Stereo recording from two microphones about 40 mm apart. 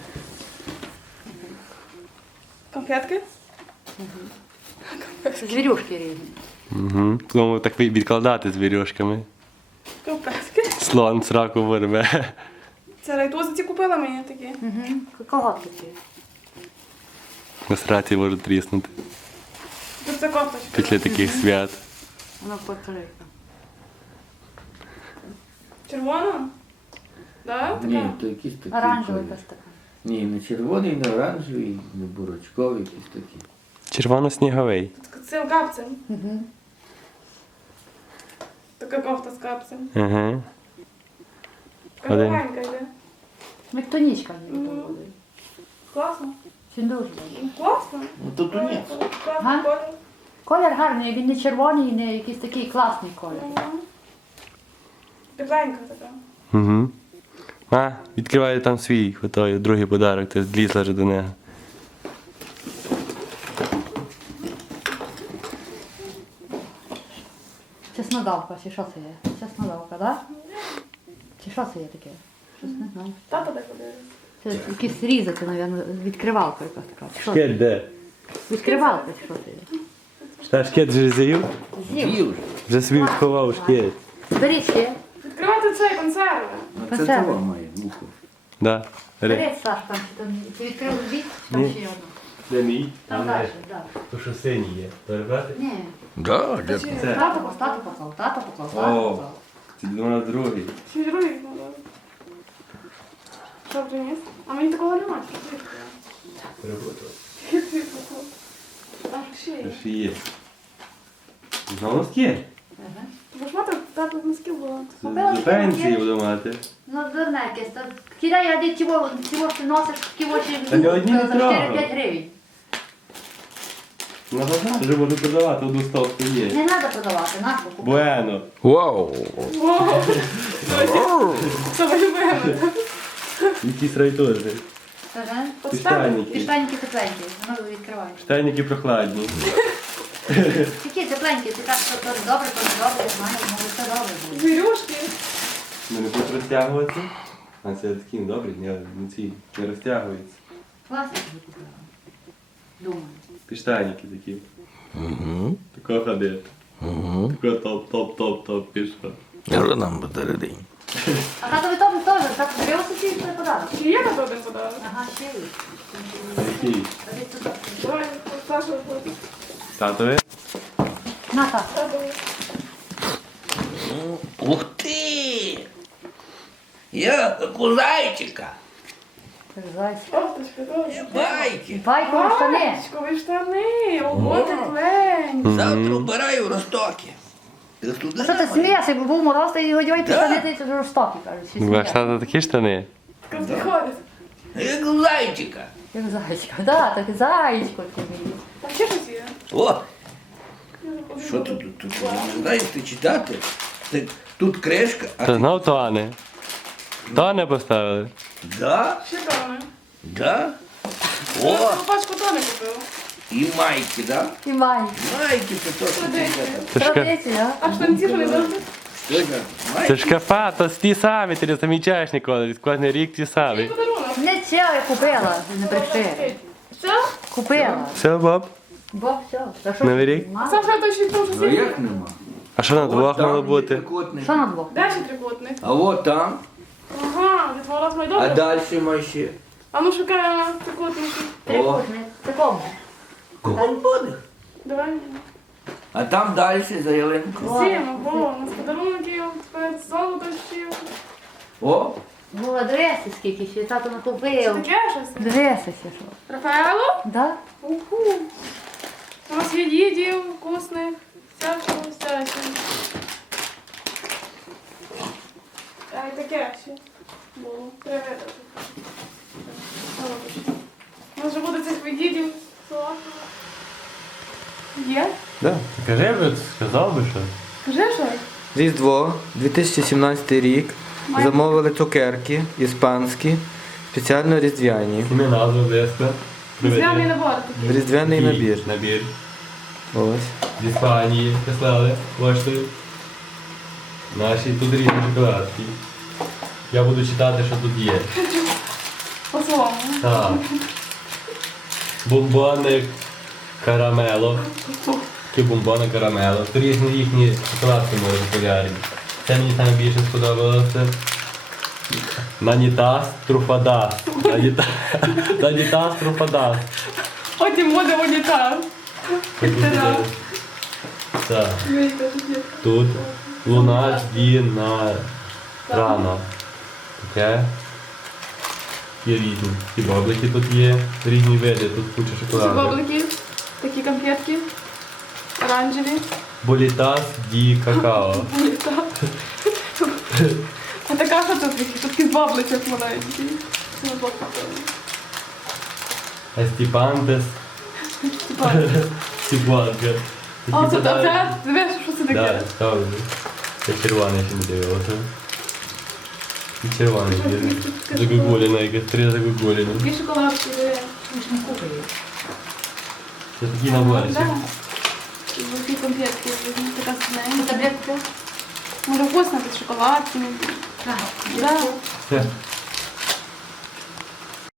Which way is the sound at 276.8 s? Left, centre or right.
Right.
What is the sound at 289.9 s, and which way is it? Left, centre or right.
Stir, centre.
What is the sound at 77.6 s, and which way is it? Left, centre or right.
Speech, right.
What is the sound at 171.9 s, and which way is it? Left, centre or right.
A child's voice, centre.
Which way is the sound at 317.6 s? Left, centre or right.
Centre.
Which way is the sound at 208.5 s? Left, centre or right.
Centre.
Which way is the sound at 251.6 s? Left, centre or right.
Right.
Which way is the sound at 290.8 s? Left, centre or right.
Centre.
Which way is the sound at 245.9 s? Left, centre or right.
Right.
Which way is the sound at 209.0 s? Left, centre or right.
Centre.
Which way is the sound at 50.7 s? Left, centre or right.
Left.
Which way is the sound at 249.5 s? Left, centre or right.
Right.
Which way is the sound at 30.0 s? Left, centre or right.
Right.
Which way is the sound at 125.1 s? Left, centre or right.
Centre.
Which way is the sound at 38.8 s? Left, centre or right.
Centre.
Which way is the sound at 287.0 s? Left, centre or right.
Left.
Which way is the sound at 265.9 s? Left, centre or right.
Right.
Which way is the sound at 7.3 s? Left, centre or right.
Centre.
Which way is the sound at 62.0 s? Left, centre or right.
Right.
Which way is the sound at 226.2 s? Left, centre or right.
Right.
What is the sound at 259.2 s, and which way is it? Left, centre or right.
A woman's voice, centre.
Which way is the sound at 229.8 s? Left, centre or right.
Centre.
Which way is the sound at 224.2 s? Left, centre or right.
Left.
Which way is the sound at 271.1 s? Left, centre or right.
Centre.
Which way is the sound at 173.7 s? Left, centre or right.
Centre.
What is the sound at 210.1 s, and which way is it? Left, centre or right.
Speech, centre.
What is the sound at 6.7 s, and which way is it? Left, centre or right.
Speech, centre.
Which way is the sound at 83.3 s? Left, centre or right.
Right.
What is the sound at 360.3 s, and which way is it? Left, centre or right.
Speech, centre.